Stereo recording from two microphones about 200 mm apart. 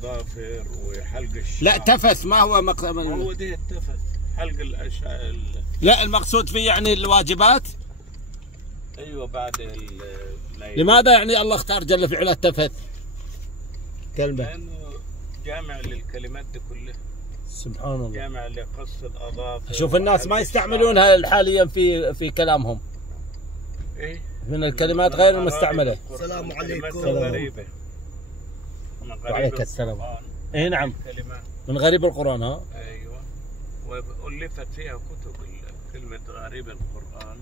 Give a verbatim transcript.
ضافر وحلق الشعر. لا تفس ما هو مقصود. هو ده التفس حلق الاشعار. لا المقصود فيه يعني الواجبات. ايوه بعد الليل. لماذا يعني الله اختار جل في علاه التفت؟ كلمه. لانه جامع للكلمات دي كلها. سبحان الله. جامع لقصد اضافه. شوف الناس ما يستعملونها حاليا في في كلامهم. ايه؟ من الكلمات غير المستعمله. السلام عليكم. غريبه. وعليك السلام. اي نعم. كلمات. من غريب القرآن ها؟ ايوه. والفت فيها كتب كلمه غريب القرآن.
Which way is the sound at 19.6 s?
30° left (ahead or behind).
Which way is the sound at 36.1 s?
5° left (ahead or behind).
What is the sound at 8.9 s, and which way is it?
Speech, 5° left (ahead or behind).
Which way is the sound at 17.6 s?
30° left (ahead or behind).